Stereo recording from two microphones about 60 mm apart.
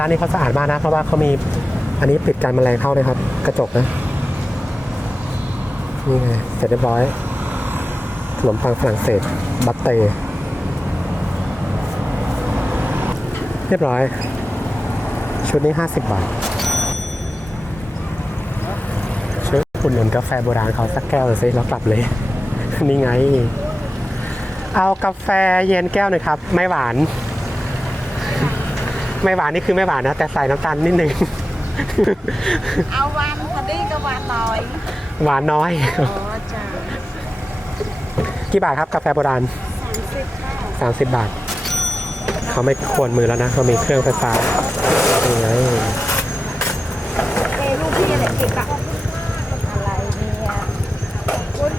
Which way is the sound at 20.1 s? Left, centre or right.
Left.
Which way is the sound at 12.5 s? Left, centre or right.
Right.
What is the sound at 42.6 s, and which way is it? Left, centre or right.
Speech, centre.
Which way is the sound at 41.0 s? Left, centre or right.
Centre.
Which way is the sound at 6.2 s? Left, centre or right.
Left.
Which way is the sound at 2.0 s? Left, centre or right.
Left.